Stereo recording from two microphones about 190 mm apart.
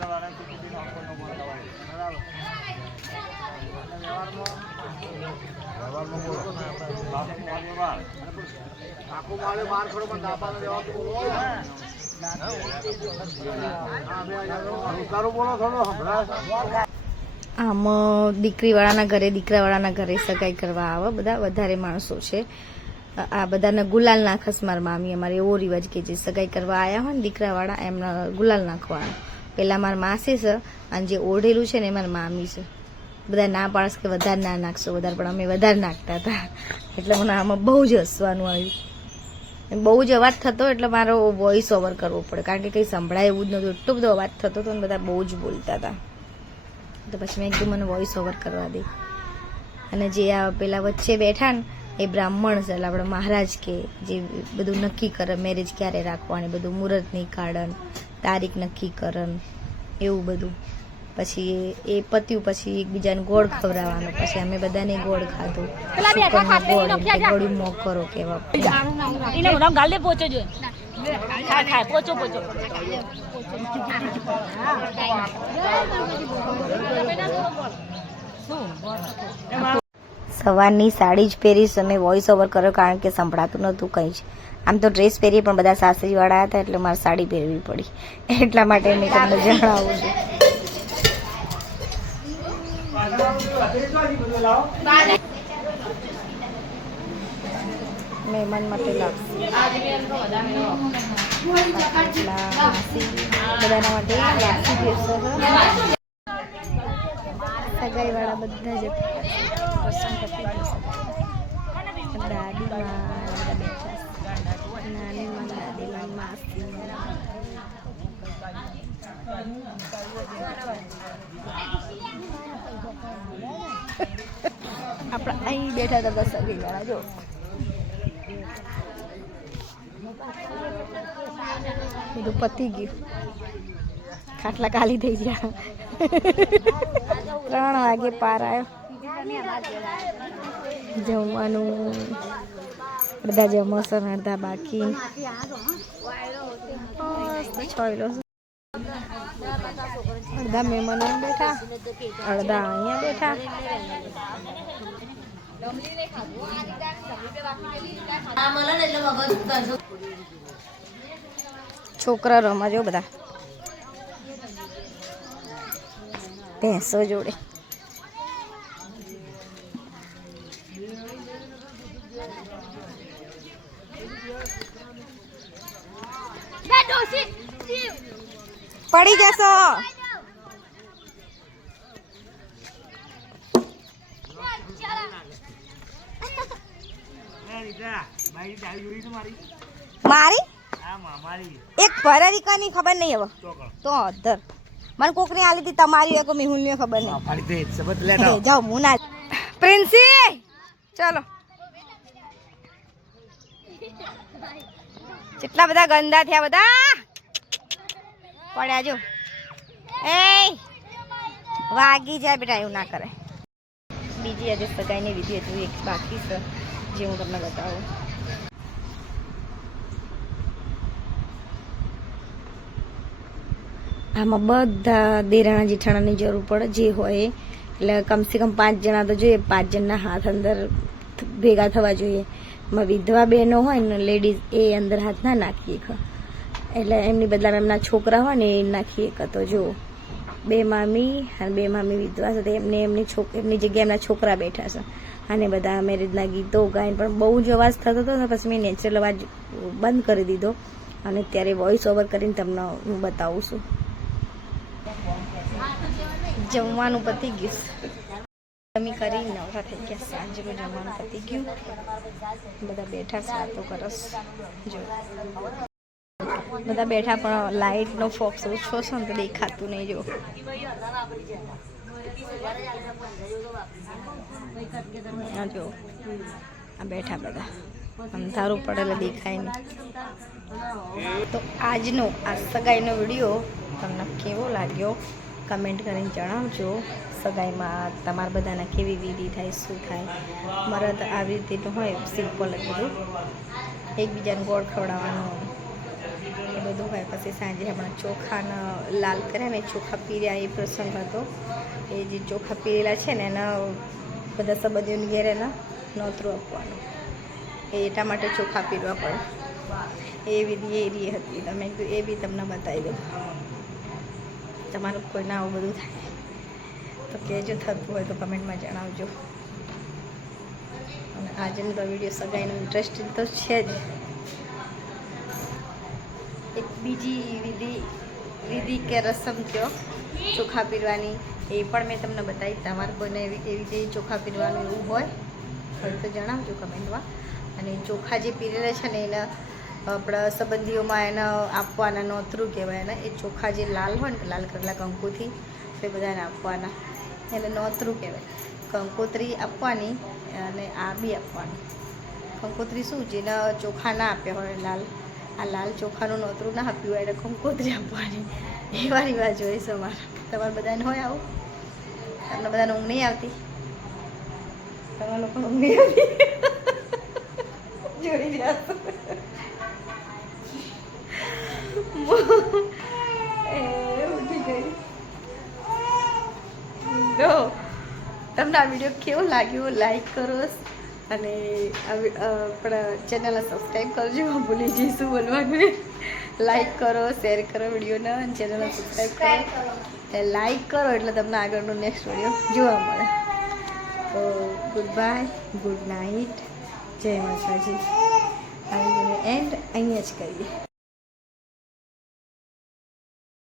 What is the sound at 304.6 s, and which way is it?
Speech, 15° right (ahead or behind).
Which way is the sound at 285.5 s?
10° right (ahead or behind).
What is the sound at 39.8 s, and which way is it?
A woman's voice, centre (ahead or behind).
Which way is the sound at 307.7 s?
5° right (ahead or behind).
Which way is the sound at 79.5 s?
10° left (ahead or behind).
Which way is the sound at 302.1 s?
10° right (ahead or behind).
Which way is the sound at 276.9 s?
Centre (ahead or behind).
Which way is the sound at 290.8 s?
5° right (ahead or behind).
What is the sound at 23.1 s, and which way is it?
A woman's voice, 5° right (ahead or behind).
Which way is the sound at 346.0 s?
Centre (ahead or behind).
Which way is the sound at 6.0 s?
5° right (ahead or behind).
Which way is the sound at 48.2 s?
5° right (ahead or behind).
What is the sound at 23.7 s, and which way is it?
A woman's voice, 5° right (ahead or behind).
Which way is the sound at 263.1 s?
5° left (ahead or behind).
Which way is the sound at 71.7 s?
Centre (ahead or behind).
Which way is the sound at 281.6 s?
Centre (ahead or behind).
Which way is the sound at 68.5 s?
20° right (ahead or behind).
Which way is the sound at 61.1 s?
Centre (ahead or behind).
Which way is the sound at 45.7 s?
Centre (ahead or behind).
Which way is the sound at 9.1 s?
Centre (ahead or behind).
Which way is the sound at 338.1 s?
Centre (ahead or behind).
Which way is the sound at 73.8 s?
Centre (ahead or behind).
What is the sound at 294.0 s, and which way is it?
A woman's voice, 5° right (ahead or behind).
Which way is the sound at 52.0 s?
5° right (ahead or behind).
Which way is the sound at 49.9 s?
Centre (ahead or behind).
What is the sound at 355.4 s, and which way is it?
A woman's voice, centre (ahead or behind).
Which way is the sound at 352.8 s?
Centre (ahead or behind).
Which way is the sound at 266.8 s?
5° right (ahead or behind).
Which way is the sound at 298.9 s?
5° right (ahead or behind).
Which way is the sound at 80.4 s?
Centre (ahead or behind).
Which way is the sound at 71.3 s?
5° left (ahead or behind).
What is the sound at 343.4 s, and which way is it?
A woman's voice, centre (ahead or behind).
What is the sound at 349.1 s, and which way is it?
A woman's voice, centre (ahead or behind).